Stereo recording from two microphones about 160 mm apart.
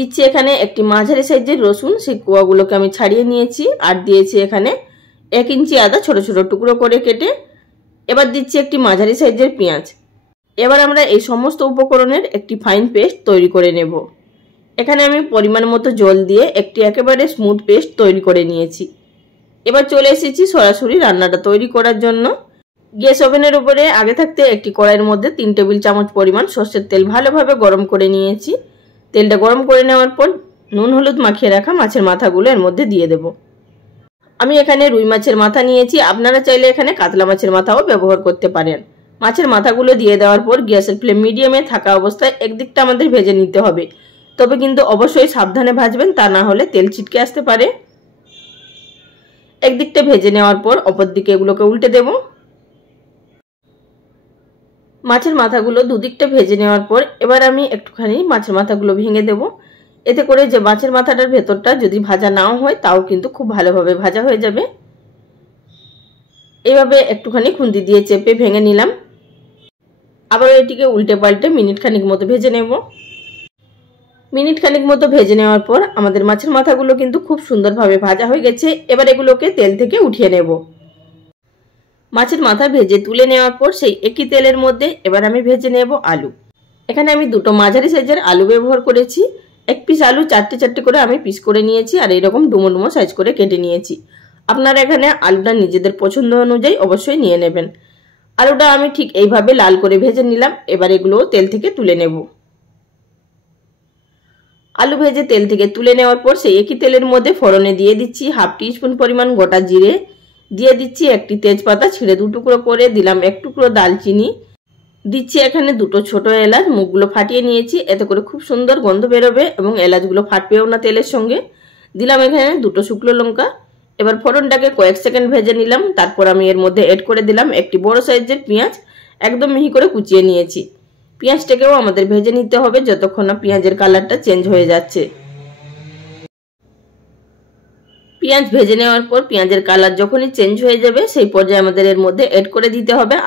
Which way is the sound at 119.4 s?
30° left (ahead or behind).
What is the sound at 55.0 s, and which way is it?
A woman's voice, 25° left (ahead or behind).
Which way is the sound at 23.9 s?
30° left (ahead or behind).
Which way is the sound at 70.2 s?
35° left (ahead or behind).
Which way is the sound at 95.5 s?
35° left (ahead or behind).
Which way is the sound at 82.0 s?
35° left (ahead or behind).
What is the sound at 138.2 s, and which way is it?
Speech, 35° left (ahead or behind).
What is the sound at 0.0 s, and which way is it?
A woman's voice, 25° left (ahead or behind).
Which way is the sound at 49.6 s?
25° left (ahead or behind).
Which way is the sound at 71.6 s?
30° left (ahead or behind).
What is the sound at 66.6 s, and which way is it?
A woman's voice, 30° left (ahead or behind).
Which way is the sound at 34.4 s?
25° left (ahead or behind).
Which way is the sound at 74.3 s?
25° left (ahead or behind).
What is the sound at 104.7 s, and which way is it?
A woman's voice, 30° left (ahead or behind).